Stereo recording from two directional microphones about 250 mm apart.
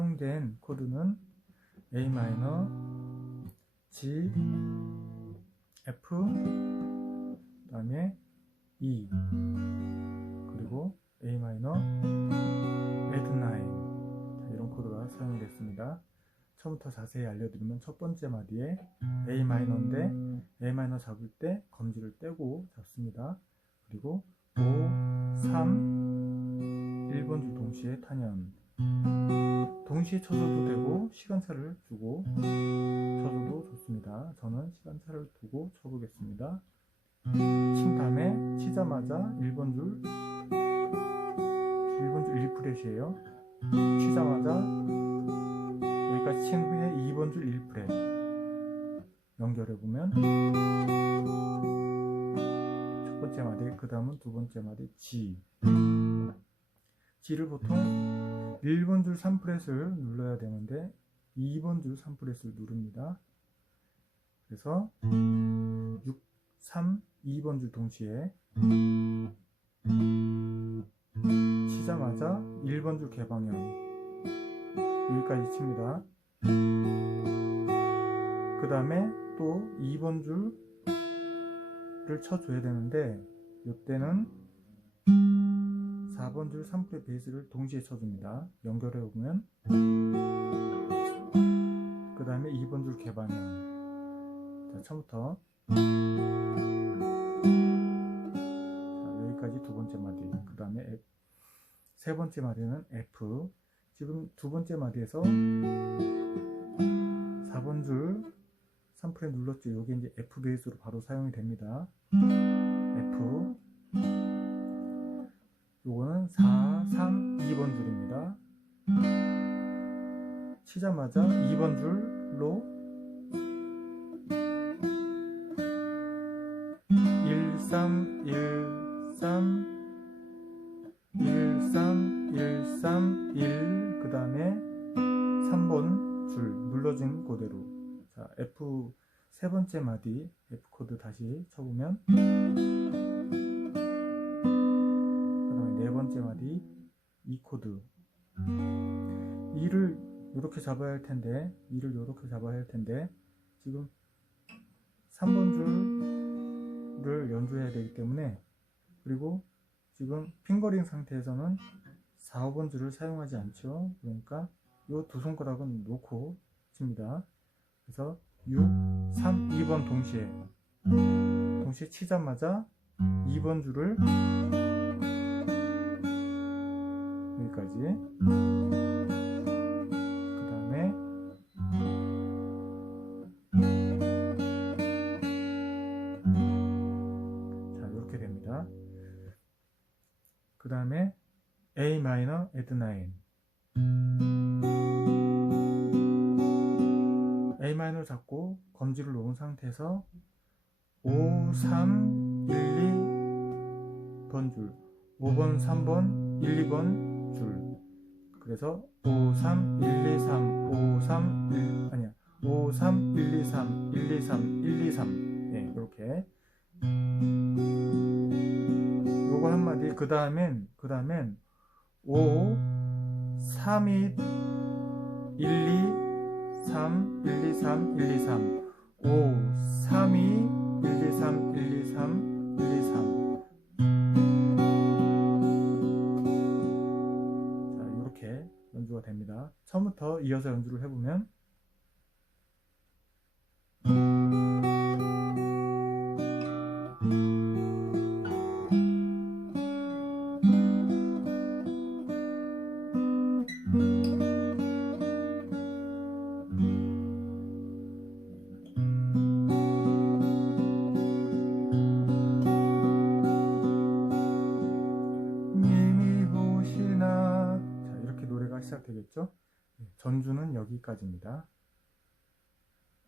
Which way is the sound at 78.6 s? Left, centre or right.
Centre.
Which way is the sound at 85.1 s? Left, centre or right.
Right.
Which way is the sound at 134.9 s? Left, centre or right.
Right.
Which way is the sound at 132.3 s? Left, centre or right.
Centre.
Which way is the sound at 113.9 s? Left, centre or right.
Right.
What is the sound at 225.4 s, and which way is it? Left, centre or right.
Music, centre.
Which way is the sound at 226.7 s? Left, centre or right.
Centre.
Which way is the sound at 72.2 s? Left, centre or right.
Centre.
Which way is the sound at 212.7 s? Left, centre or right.
Centre.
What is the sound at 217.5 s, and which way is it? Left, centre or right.
Music, centre.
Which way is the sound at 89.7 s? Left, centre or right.
Centre.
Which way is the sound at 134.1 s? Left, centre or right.
Centre.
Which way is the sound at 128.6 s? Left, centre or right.
Right.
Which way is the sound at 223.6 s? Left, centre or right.
Centre.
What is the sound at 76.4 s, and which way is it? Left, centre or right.
Music, right.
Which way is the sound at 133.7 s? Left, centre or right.
Right.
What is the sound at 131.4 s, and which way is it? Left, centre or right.
Music, right.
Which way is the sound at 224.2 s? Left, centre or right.
Right.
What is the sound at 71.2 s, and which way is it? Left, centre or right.
Guitar, centre.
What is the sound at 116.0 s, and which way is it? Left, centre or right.
Music, centre.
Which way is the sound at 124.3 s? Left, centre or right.
Right.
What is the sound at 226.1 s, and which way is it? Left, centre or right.
Music, right.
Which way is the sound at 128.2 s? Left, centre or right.
Centre.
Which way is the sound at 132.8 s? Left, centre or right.
Centre.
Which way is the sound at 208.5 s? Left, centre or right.
Centre.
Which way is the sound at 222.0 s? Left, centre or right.
Centre.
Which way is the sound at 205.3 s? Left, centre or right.
Centre.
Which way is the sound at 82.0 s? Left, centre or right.
Centre.